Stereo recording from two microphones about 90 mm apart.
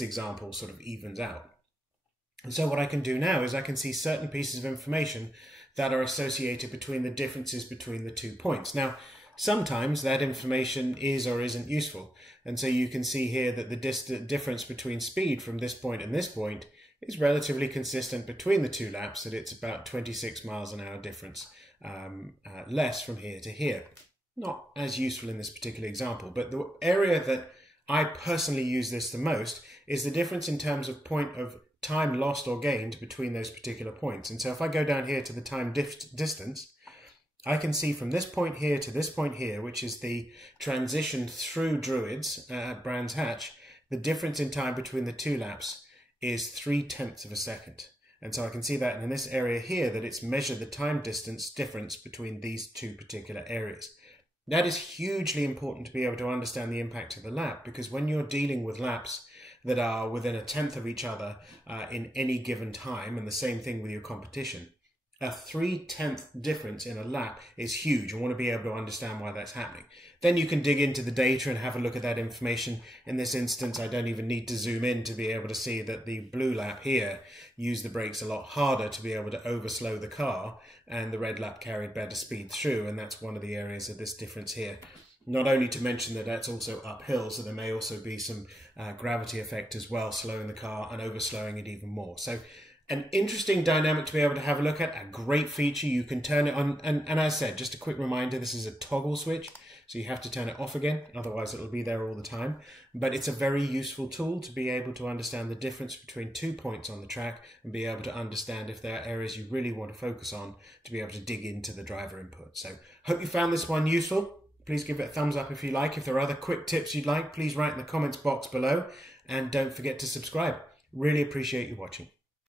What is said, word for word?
example sort of evens out. And so what I can do now is I can see certain pieces of information that are associated between the differences between the two points. Now, sometimes that information is or isn't useful. And so you can see here that the dist- difference between speed from this point and this point is relatively consistent between the two laps, that it's about twenty-six miles an hour difference um, uh, less from here to here. Not as useful in this particular example, but the area that I personally use this the most is the difference in terms of point of time lost or gained between those particular points. And so if I go down here to the time dif- distance, I can see from this point here to this point here, which is the transition through Druids uh, at Brands Hatch, the difference in time between the two laps is three tenths of a second. And so I can see that in this area here, that it's measured the time distance difference between these two particular areas. That is hugely important to be able to understand the impact of the lap, because when you're dealing with laps that are within a tenth of each other uh, in any given time, and the same thing with your competition, a three-tenth difference in a lap is huge. You want to be able to understand why that's happening. Then you can dig into the data and have a look at that information. In this instance, I don't even need to zoom in to be able to see that the blue lap here used the brakes a lot harder to be able to overslow the car, and the red lap carried better speed through, and that's one of the areas of this difference here. Not only to mention that that's also uphill, so there may also be some uh, gravity effect as well, slowing the car and overslowing it even more. So an interesting dynamic to be able to have a look at, a great feature. You can turn it on, and, and as I said, just a quick reminder, this is a toggle switch, so you have to turn it off again, otherwise it'll be there all the time. But it's a very useful tool to be able to understand the difference between two points on the track and be able to understand if there are areas you really want to focus on to be able to dig into the driver input. So hope you found this one useful. Please give it a thumbs up if you like. If there are other quick tips you'd like, please write in the comments box below, and don't forget to subscribe. Really appreciate you watching.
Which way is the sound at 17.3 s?
Centre (ahead or behind).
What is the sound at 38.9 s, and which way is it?
Speech, 15° right (ahead or behind).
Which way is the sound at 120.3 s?
15° right (ahead or behind).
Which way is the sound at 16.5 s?
Centre (ahead or behind).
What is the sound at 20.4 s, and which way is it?
Speech, 5° right (ahead or behind).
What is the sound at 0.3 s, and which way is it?
Speech, 5° right (ahead or behind).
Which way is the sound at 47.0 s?
10° right (ahead or behind).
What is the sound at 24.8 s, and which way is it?
Speech, centre (ahead or behind).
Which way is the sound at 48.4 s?
Centre (ahead or behind).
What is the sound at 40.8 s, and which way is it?
Speech, centre (ahead or behind).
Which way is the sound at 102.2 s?
10° right (ahead or behind).